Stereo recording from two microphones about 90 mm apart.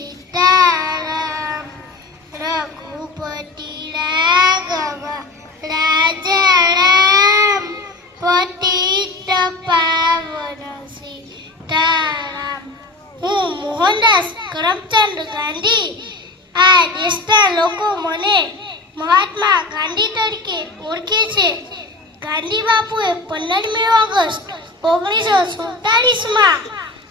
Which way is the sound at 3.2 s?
50° right (ahead or behind).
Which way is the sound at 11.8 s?
60° right (ahead or behind).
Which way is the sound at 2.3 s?
45° right (ahead or behind).